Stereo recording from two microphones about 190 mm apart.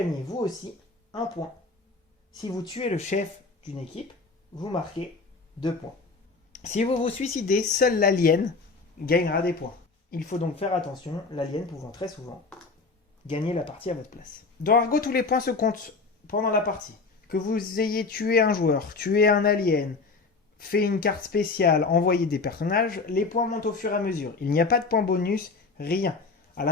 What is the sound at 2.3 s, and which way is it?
Speech, 20° left (ahead or behind).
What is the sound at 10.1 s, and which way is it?
Speech, 40° left (ahead or behind).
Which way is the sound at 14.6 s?
50° left (ahead or behind).